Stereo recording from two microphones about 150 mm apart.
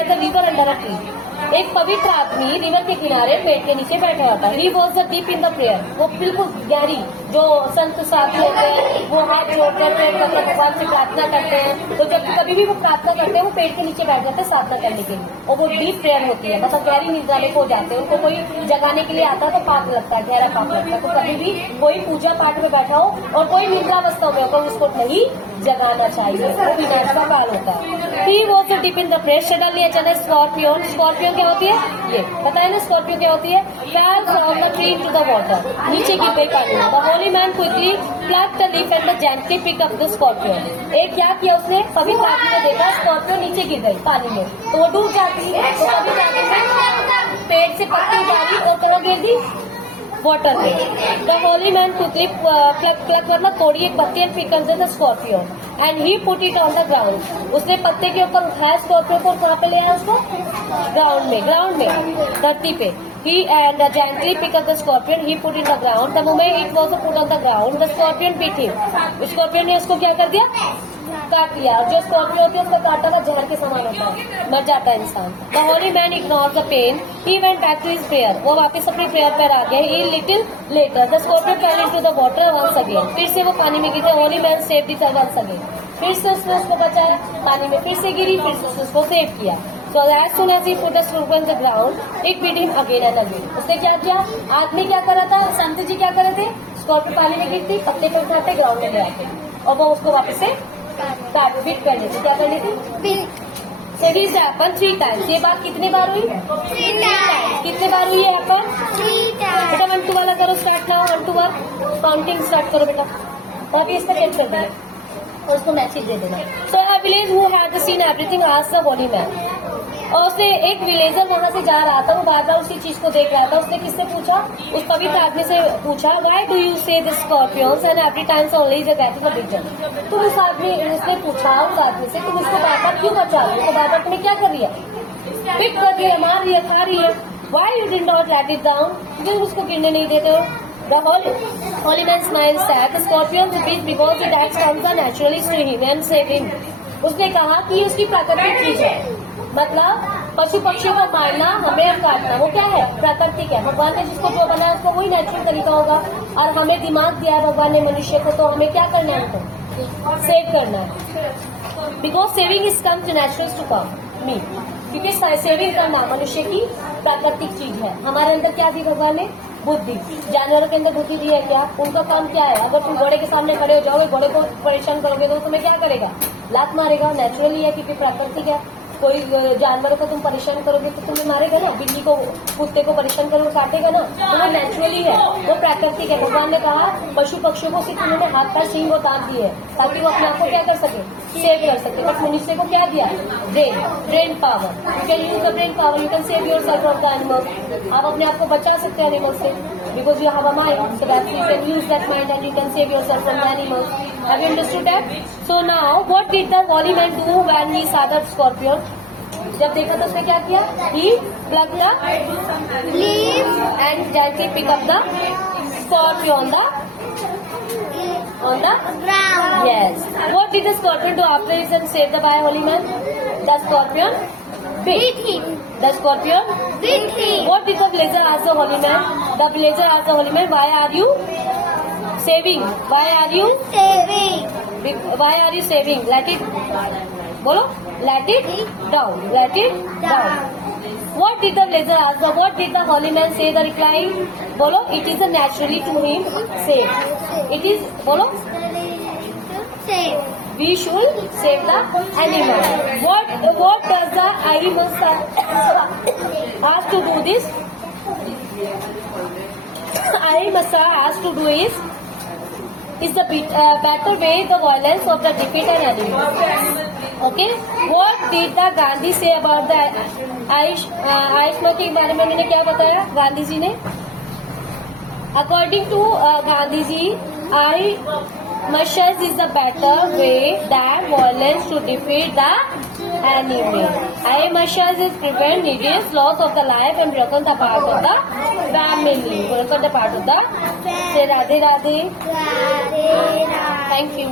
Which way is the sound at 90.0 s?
60° left (ahead or behind).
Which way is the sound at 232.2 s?
60° left (ahead or behind).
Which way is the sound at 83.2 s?
60° left (ahead or behind).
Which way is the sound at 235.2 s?
60° left (ahead or behind).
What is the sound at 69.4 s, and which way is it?
A woman's voice, 55° left (ahead or behind).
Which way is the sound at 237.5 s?
60° left (ahead or behind).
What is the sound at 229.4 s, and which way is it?
A woman's voice, 60° left (ahead or behind).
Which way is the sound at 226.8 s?
10° right (ahead or behind).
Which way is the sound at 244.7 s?
60° left (ahead or behind).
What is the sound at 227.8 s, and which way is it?
A woman's voice, 50° left (ahead or behind).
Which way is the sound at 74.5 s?
60° left (ahead or behind).